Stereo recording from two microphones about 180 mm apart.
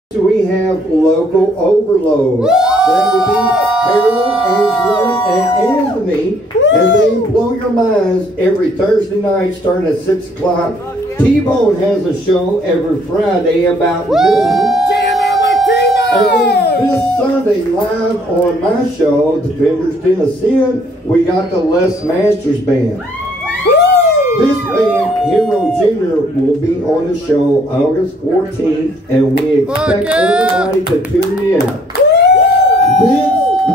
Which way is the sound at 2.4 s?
5° right (ahead or behind).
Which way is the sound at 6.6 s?
80° left.